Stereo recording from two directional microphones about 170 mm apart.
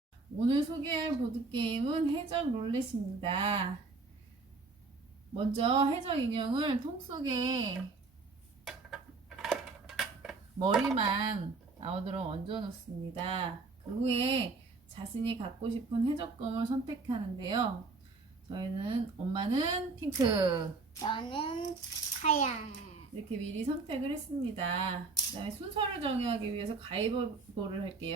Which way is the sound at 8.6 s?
Centre (ahead or behind).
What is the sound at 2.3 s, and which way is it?
Speech, 30° right (ahead or behind).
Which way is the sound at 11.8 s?
30° right (ahead or behind).